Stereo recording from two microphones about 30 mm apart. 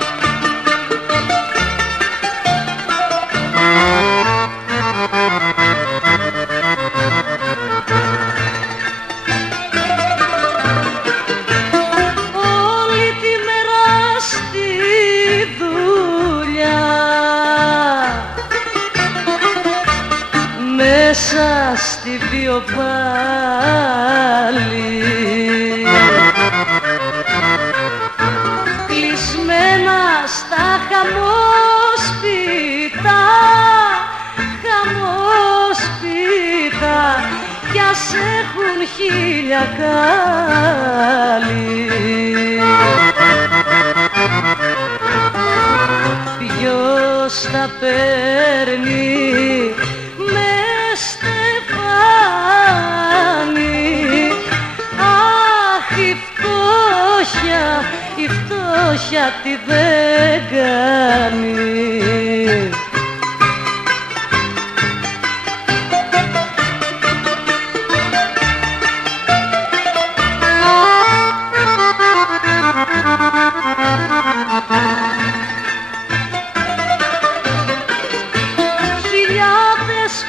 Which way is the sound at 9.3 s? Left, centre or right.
Left.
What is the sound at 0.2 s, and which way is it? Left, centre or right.
Music, left.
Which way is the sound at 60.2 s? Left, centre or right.
Left.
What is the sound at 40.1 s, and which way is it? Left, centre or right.
Music, left.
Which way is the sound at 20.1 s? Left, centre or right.
Left.